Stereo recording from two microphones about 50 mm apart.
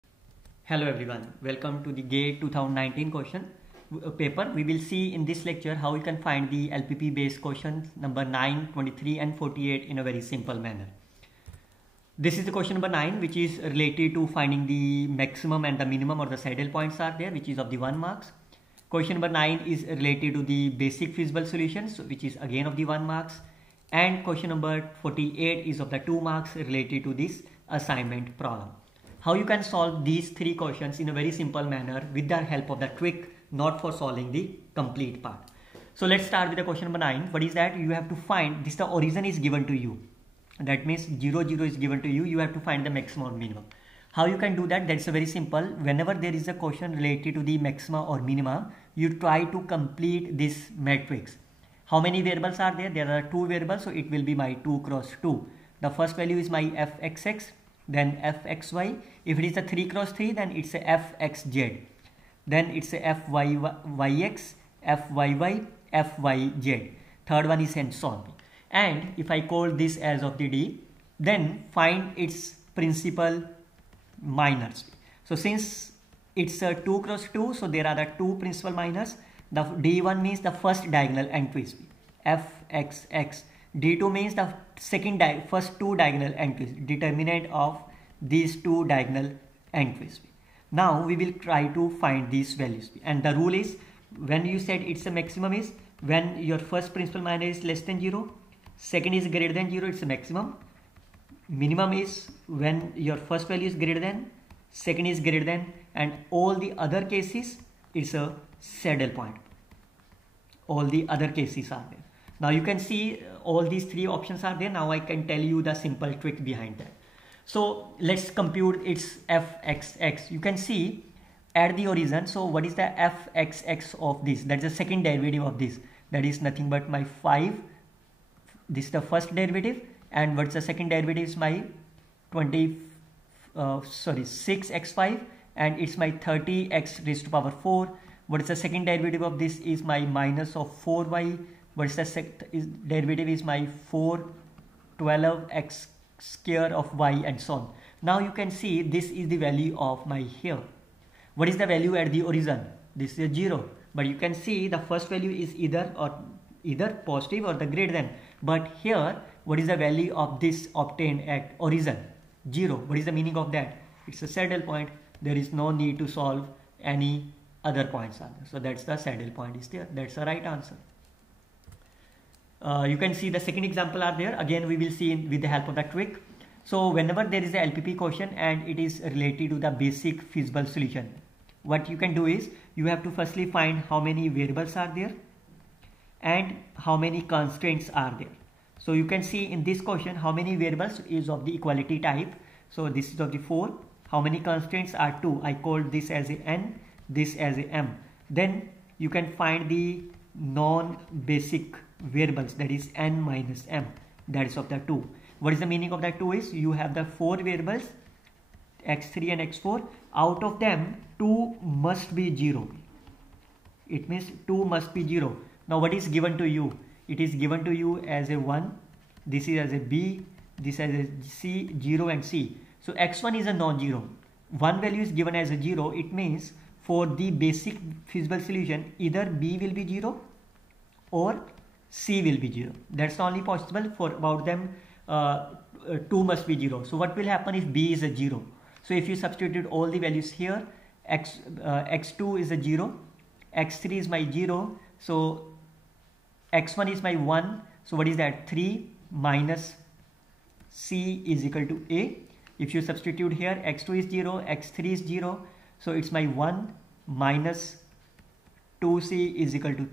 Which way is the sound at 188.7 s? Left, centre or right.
Left.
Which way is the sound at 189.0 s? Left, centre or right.
Left.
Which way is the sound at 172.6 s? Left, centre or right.
Left.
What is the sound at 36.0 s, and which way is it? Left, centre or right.
Speech, centre.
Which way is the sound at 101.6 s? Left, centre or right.
Centre.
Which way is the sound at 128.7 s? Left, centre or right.
Centre.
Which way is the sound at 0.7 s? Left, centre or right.
Centre.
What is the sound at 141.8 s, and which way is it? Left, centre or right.
Speech, centre.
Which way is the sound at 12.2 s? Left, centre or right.
Centre.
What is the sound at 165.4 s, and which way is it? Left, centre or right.
Speech, left.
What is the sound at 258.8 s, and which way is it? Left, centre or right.
A man's voice, centre.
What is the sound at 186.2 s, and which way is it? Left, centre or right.
Speech, left.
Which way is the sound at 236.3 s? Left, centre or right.
Left.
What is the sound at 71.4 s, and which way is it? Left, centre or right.
A man's voice, centre.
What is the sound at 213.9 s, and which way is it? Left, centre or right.
Speech, left.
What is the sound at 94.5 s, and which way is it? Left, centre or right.
Speech, centre.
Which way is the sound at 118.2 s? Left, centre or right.
Centre.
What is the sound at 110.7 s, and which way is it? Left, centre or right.
Speech, centre.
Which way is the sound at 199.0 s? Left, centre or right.
Left.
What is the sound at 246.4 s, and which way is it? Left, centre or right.
A man's voice, centre.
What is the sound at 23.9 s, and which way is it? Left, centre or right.
Speech, centre.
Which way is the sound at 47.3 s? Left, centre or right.
Centre.